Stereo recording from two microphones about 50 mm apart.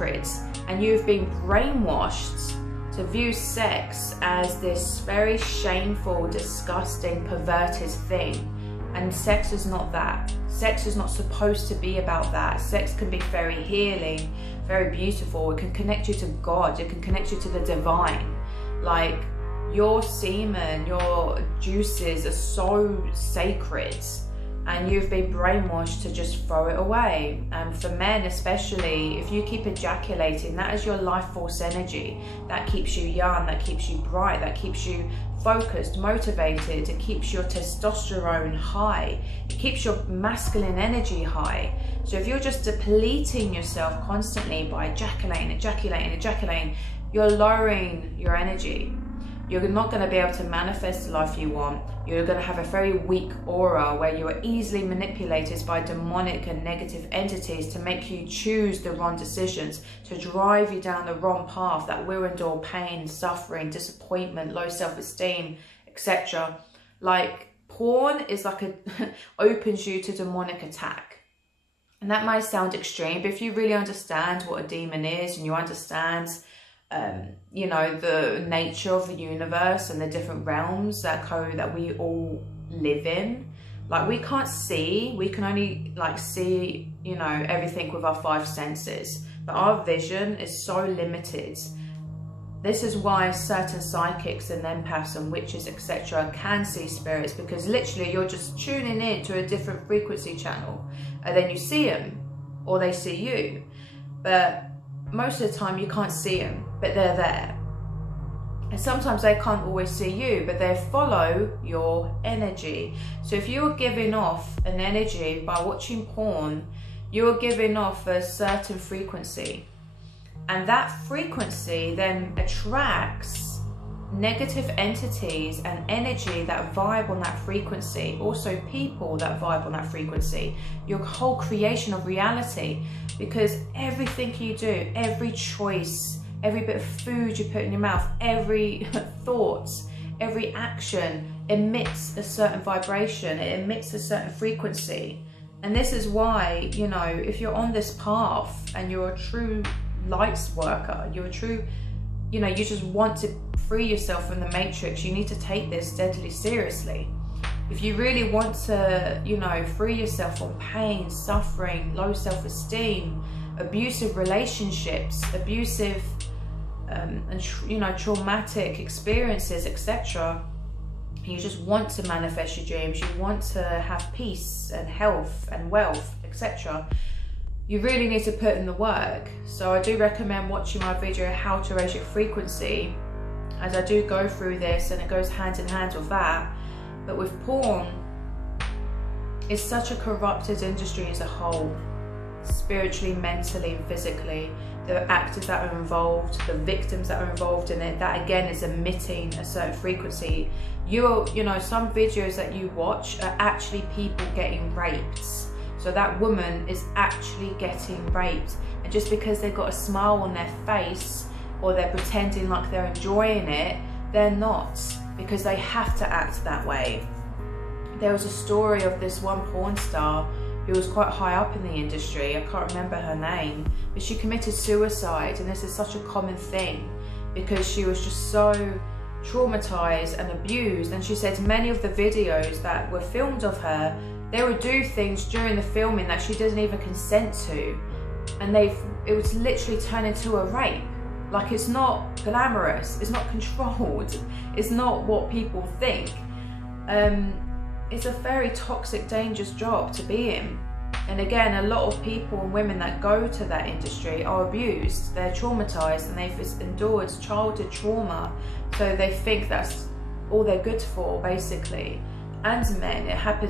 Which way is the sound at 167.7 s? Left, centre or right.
Centre.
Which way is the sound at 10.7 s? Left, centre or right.
Centre.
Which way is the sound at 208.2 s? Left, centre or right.
Left.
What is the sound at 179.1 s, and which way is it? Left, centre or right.
A woman's voice, centre.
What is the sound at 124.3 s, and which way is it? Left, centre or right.
Speech, centre.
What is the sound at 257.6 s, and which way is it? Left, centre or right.
Speech, centre.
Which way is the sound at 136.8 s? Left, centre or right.
Centre.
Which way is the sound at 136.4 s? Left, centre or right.
Centre.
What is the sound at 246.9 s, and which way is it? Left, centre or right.
Music, left.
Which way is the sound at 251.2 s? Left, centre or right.
Centre.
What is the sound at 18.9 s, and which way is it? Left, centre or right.
Speech, centre.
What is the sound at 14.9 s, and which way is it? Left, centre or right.
Speech, centre.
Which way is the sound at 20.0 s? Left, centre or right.
Centre.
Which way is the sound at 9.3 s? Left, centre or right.
Centre.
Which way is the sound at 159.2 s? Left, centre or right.
Centre.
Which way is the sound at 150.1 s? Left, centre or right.
Left.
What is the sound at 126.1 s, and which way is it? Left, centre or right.
Speech, centre.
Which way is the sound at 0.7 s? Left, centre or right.
Centre.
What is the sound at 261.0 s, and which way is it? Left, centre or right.
Speech, centre.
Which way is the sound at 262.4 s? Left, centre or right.
Left.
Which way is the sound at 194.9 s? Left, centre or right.
Left.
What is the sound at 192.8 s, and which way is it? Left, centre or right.
Speech, centre.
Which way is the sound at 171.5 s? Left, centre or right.
Centre.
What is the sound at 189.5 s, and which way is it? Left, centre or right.
A woman's voice, centre.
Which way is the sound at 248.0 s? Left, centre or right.
Centre.